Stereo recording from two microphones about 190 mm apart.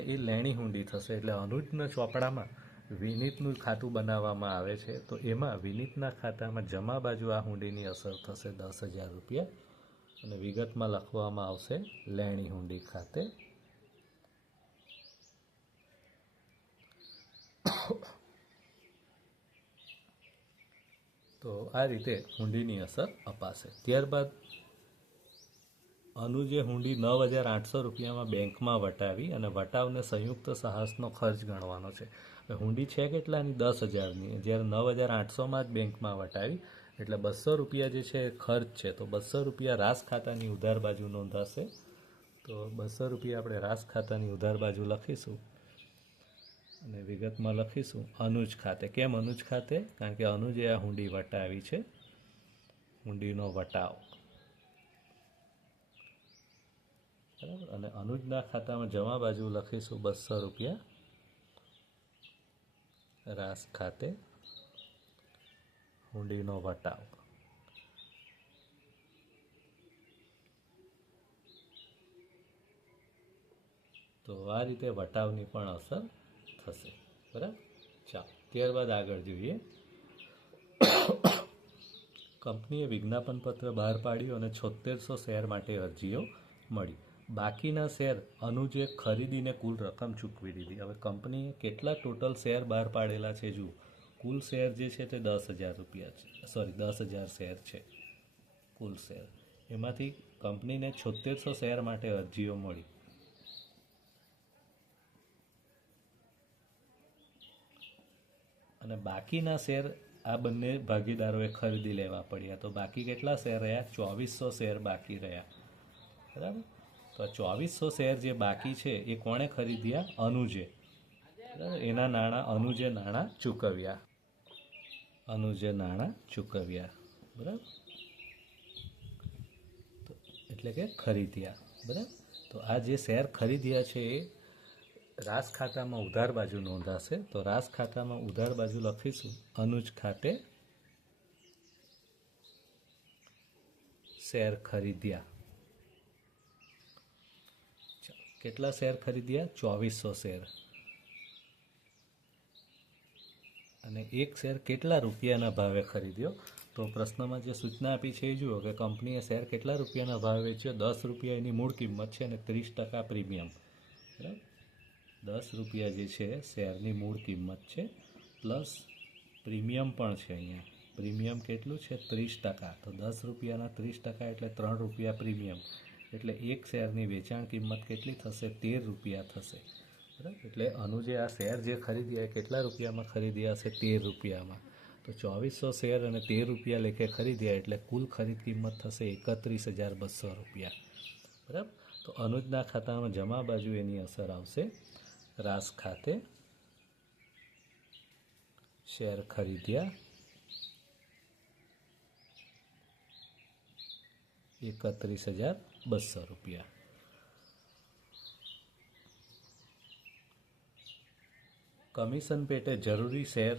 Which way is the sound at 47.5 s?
40° right (ahead or behind).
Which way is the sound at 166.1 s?
35° right (ahead or behind).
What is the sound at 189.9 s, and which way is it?
Speech, 40° right (ahead or behind).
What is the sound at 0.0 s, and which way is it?
Speech, 20° right (ahead or behind).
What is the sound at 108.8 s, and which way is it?
Speech, 35° right (ahead or behind).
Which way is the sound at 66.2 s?
25° right (ahead or behind).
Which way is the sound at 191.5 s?
30° right (ahead or behind).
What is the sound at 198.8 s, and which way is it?
Speech, 30° right (ahead or behind).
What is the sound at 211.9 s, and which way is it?
Speech, 25° right (ahead or behind).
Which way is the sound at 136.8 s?
25° right (ahead or behind).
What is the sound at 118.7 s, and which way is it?
Speech, 35° right (ahead or behind).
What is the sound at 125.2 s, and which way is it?
Speech, 35° right (ahead or behind).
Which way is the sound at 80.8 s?
25° right (ahead or behind).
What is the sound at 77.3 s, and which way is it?
Speech, 30° right (ahead or behind).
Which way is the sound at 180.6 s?
25° right (ahead or behind).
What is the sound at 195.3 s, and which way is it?
Speech, 30° right (ahead or behind).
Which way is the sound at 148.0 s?
40° right (ahead or behind).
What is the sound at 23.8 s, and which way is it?
A man's voice, 25° right (ahead or behind).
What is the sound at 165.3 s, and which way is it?
Speech, 35° right (ahead or behind).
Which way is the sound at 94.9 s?
40° right (ahead or behind).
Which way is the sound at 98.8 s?
40° right (ahead or behind).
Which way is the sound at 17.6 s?
20° right (ahead or behind).